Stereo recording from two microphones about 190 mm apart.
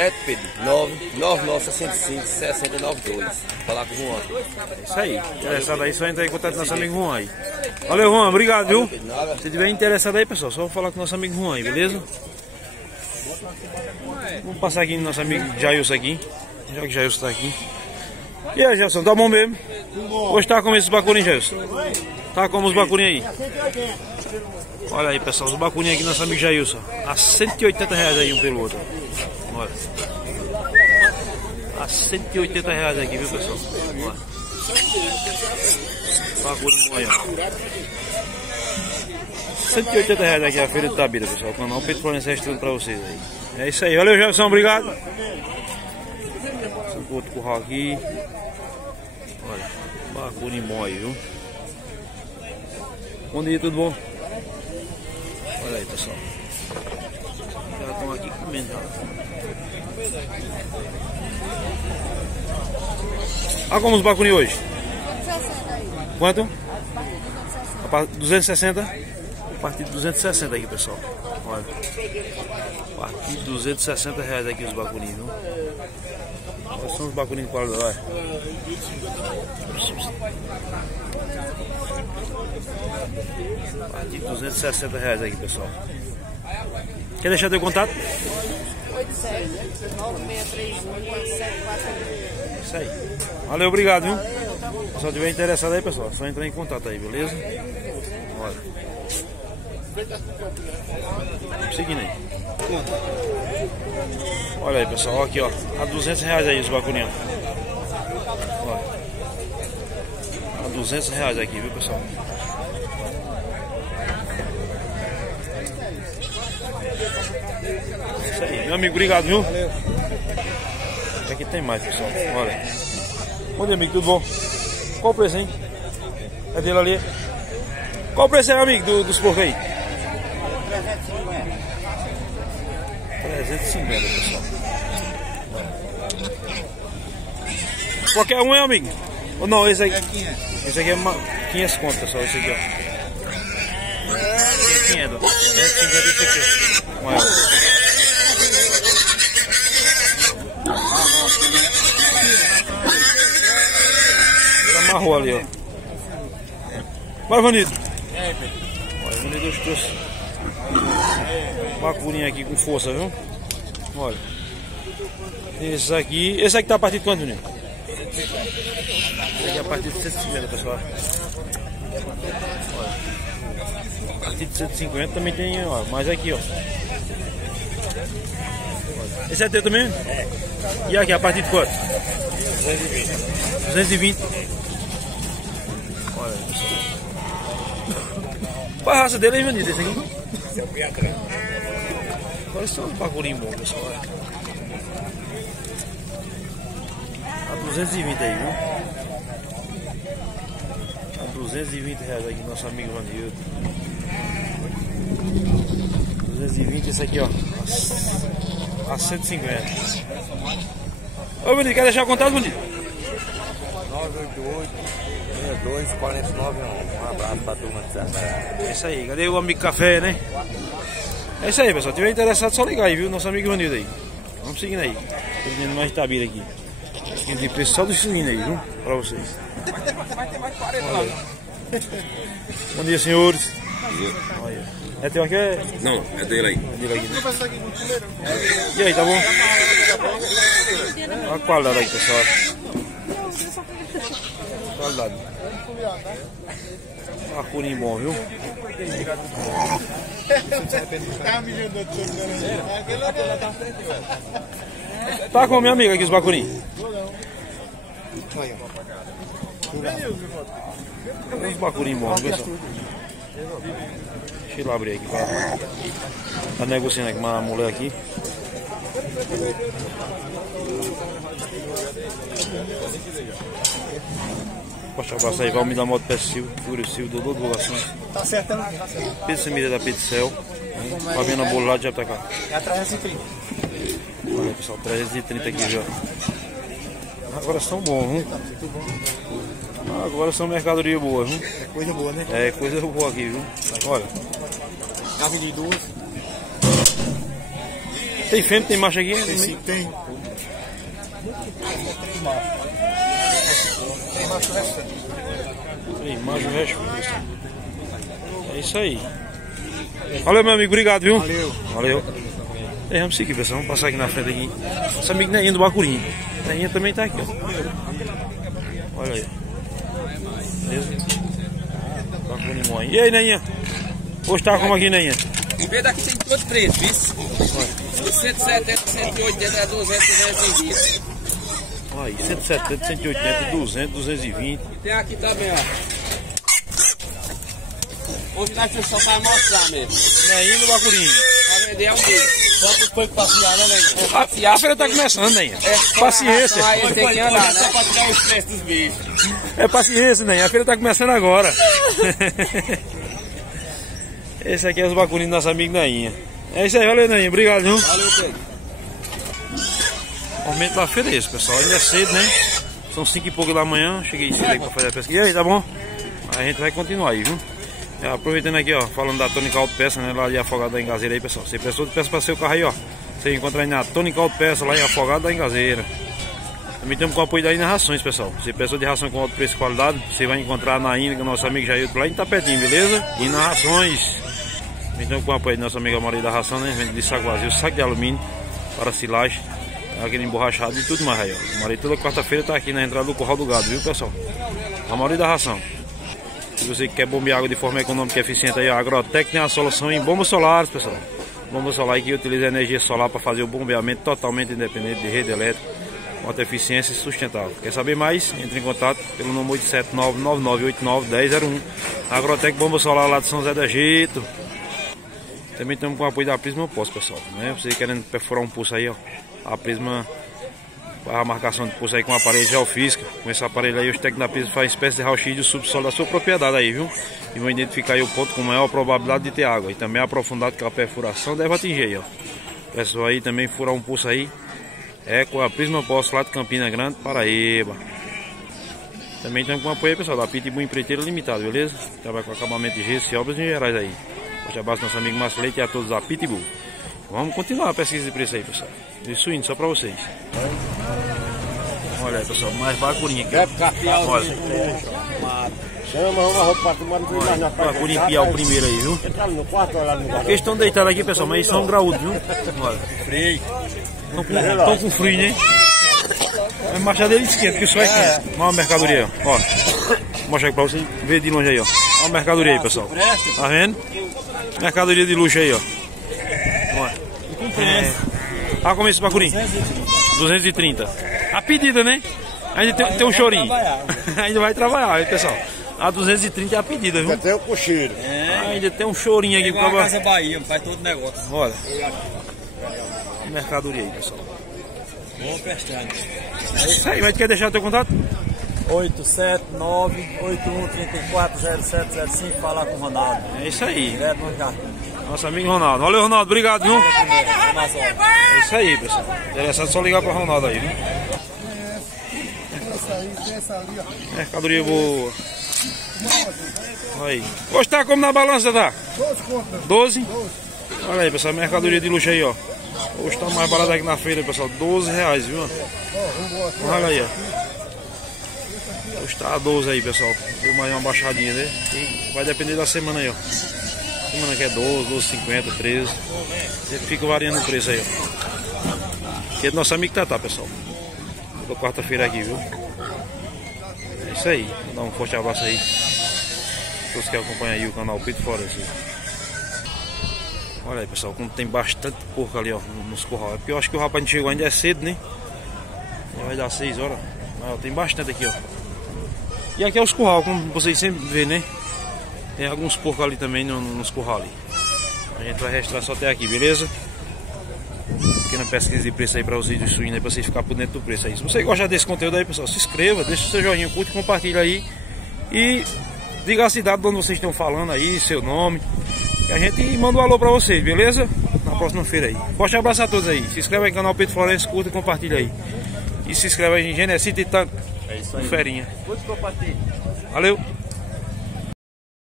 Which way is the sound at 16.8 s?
15° right (ahead or behind).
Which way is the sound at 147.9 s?
20° right (ahead or behind).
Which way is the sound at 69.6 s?
10° right (ahead or behind).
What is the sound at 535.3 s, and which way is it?
Speech, 5° right (ahead or behind).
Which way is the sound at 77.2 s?
5° right (ahead or behind).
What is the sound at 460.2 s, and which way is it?
A man's voice, 5° right (ahead or behind).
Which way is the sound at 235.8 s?
90° right.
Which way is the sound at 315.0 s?
25° right (ahead or behind).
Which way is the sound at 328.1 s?
80° right.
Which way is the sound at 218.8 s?
Centre (ahead or behind).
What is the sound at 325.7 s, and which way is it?
Speech, 55° right (ahead or behind).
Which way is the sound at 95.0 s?
5° right (ahead or behind).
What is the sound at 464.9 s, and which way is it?
A man's voice, 10° right (ahead or behind).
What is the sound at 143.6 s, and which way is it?
Sheep, 50° right (ahead or behind).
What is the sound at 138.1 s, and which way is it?
A man's voice, centre (ahead or behind).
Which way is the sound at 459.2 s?
35° left (ahead or behind).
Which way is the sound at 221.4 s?
5° right (ahead or behind).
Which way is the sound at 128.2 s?
15° right (ahead or behind).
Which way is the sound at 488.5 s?
Centre (ahead or behind).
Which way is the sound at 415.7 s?
5° right (ahead or behind).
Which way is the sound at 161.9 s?
5° right (ahead or behind).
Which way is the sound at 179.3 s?
10° right (ahead or behind).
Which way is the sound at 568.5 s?
10° right (ahead or behind).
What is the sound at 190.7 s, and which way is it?
Speech, 55° right (ahead or behind).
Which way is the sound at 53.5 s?
10° left (ahead or behind).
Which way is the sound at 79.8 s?
10° right (ahead or behind).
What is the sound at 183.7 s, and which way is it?
Speech, 5° right (ahead or behind).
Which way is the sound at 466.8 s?
10° right (ahead or behind).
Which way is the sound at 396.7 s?
5° right (ahead or behind).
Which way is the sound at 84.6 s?
10° right (ahead or behind).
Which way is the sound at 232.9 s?
Centre (ahead or behind).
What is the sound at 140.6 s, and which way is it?
Speech, 35° left (ahead or behind).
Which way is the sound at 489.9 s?
75° right (ahead or behind).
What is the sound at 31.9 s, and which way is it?
A man's voice, 10° right (ahead or behind).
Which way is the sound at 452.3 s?
Centre (ahead or behind).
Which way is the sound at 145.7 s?
5° right (ahead or behind).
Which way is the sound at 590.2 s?
Centre (ahead or behind).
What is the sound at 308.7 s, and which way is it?
A man's voice, centre (ahead or behind).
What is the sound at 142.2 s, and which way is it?
Speech, 70° right (ahead or behind).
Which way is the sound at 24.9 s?
Centre (ahead or behind).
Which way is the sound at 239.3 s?
80° right.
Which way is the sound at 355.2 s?
Centre (ahead or behind).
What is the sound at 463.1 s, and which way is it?
Speech, 50° right (ahead or behind).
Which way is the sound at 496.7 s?
10° right (ahead or behind).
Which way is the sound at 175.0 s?
10° right (ahead or behind).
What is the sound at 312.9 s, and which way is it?
Speech, 30° right (ahead or behind).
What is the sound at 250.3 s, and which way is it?
A man's voice, 45° left (ahead or behind).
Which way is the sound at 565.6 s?
30° right (ahead or behind).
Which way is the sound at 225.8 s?
35° right (ahead or behind).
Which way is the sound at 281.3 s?
Centre (ahead or behind).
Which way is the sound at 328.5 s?
80° right.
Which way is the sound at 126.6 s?
25° right (ahead or behind).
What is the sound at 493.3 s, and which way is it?
A man's voice, 15° right (ahead or behind).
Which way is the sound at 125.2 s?
25° right (ahead or behind).